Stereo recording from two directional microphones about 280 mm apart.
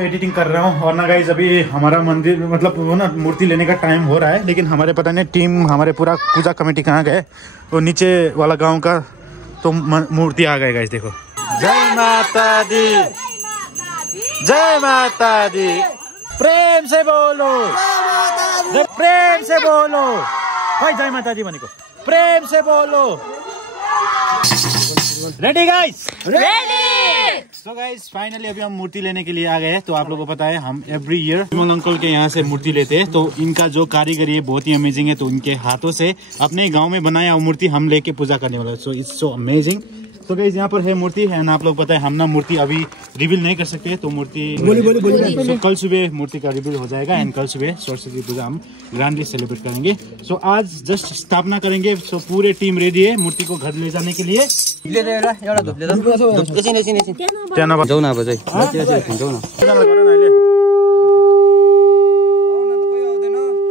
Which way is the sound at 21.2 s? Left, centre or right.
Centre.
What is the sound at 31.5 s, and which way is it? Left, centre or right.
Speech, right.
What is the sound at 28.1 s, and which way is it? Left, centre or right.
Speech, centre.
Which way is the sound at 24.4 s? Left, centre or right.
Centre.